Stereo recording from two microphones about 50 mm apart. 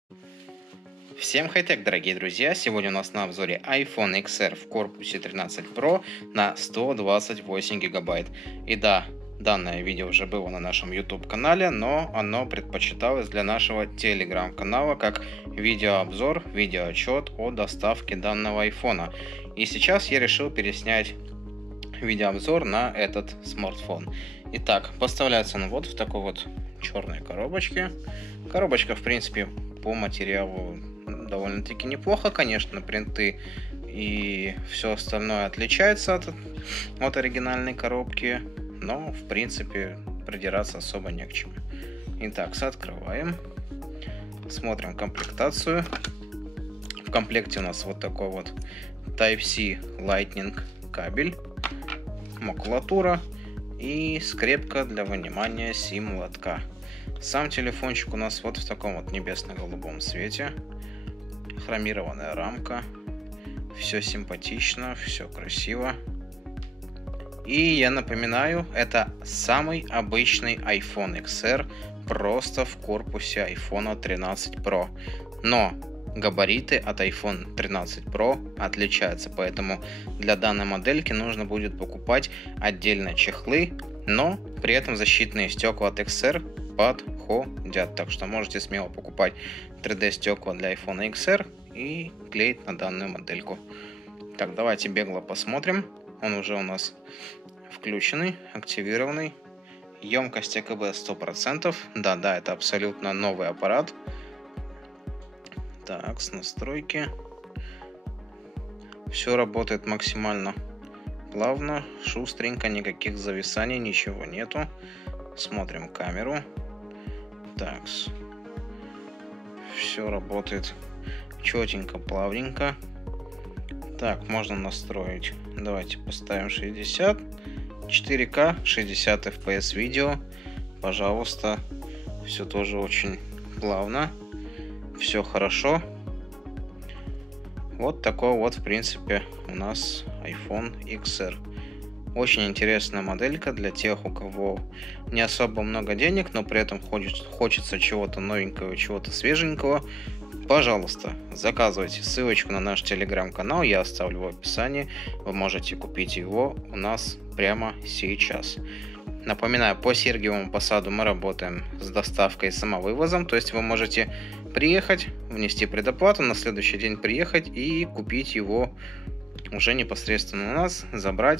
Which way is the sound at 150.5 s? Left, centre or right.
Centre.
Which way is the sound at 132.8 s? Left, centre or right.
Centre.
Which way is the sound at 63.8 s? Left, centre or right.
Centre.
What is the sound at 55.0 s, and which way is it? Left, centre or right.
Speech, centre.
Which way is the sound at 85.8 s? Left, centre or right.
Centre.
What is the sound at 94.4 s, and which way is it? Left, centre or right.
Speech, centre.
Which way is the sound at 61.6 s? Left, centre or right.
Centre.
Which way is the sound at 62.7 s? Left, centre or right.
Centre.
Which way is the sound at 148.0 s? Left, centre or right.
Centre.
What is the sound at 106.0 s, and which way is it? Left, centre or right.
Speech, centre.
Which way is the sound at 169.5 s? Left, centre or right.
Centre.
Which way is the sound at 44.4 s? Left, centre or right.
Centre.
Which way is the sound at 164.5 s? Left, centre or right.
Centre.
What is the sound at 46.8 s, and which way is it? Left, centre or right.
Speech, centre.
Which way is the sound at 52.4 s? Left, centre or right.
Centre.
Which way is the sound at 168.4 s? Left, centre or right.
Centre.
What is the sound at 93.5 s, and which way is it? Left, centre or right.
Music, centre.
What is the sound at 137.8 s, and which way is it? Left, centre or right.
Speech, centre.